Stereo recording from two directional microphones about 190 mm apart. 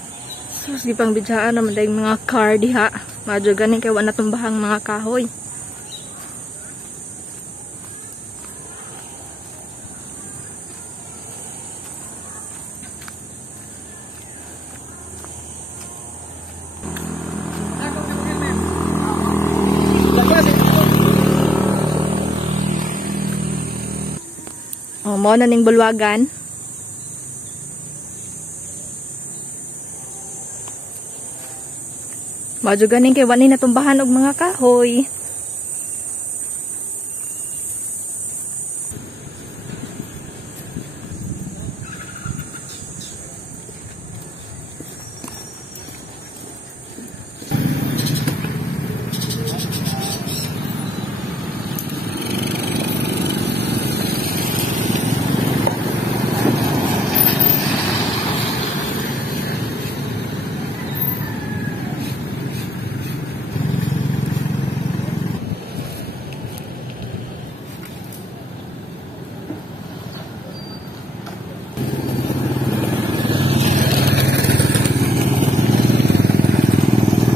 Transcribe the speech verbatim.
Sus, di pang bidyaan naman dahil mga car diha. Madyo ganin kaya wala tumbahang mga kahoy. O, mo na ning bulwagan. Madyo ganin kay wani natumbahan og mga kahoy.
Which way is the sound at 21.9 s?
30° right (ahead or behind).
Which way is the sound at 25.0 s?
Centre (ahead or behind).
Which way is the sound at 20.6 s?
25° left (ahead or behind).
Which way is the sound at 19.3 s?
15° left (ahead or behind).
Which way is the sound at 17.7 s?
10° left (ahead or behind).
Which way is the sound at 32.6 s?
Centre (ahead or behind).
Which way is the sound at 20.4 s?
50° left (ahead or behind).